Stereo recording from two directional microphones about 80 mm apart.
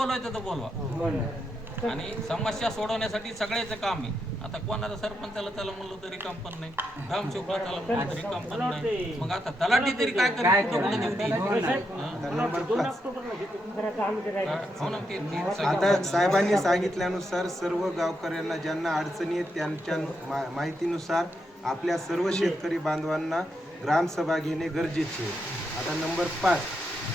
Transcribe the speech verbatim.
बोलायचं तर बोलवा आणि समस्या सोडवण्यासाठी सगळ्याचं काम आहे. आता कोणाला सरपंचाला त्याला म्हणलं तरी काम पण नाही, ग्रामसेवकला त्याला म्हणलं तरी काम पण नाही, मग आता तलाठी तरी काय करेल? आता साहेबांनी सांगितल्यानुसार सर्व गावकऱ्यांना ज्यांना अडचणी आहेत त्यांच्या माहितीनुसार आपल्या सर्व शेतकरी बांधवांना ग्रामसभा घेणे गरजेचे आहे. आता नंबर पाच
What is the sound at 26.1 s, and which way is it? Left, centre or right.
Speech, centre.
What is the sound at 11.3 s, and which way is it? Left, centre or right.
Speech, right.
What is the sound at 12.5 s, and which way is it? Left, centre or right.
A man's voice, centre.